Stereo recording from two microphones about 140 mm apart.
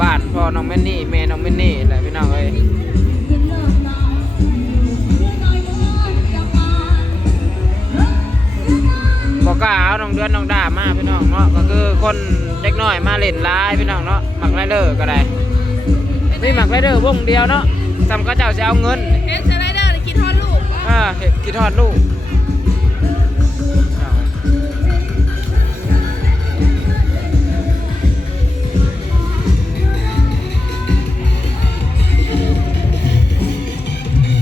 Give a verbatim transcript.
บ้านพ่อน้องแม่นี่แม่น้องแม่นี่แหละพี่น้องเอ้ยบอกกล่าวน้องเดือนน้องดามาพี่น้องเนาะก็คือคนเด็กน้อยมาเล่นร้ายพี่น้องเนาะหมักไรเดอร์ก็ได้ไม่หมักไรเดอร์วงเดียวเนาะจำก็เจ้าจะเอาเงินเห็นไรเดอร์คิดทอดลูกอ่าเห็นคิดทอดลูก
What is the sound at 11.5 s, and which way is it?
Speech, 10° left (ahead or behind).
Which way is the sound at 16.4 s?
30° left (ahead or behind).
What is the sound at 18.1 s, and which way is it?
Speech, 5° left (ahead or behind).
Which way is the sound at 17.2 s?
30° left (ahead or behind).